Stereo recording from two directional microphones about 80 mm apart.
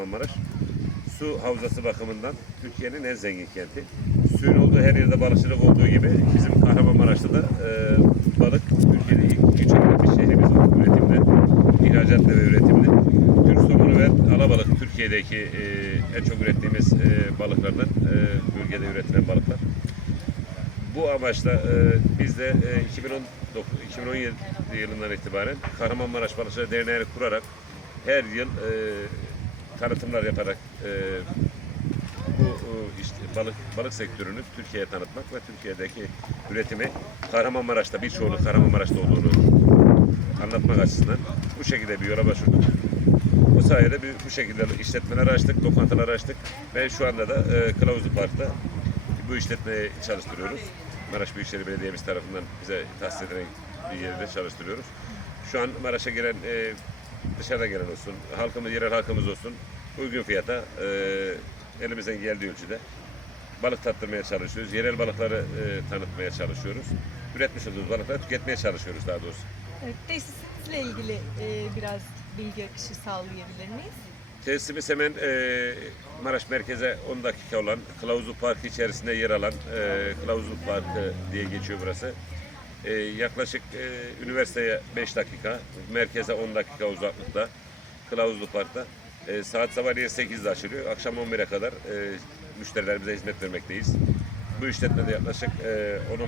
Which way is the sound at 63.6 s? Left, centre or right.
Right.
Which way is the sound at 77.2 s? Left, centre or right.
Right.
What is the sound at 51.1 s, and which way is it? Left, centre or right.
Speech, right.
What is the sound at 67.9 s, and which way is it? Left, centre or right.
Speech, right.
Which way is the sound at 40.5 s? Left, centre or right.
Right.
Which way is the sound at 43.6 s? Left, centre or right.
Right.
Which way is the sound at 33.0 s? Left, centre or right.
Right.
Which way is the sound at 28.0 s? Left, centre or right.
Right.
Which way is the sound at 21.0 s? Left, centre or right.
Right.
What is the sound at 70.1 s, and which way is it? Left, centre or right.
Speech, right.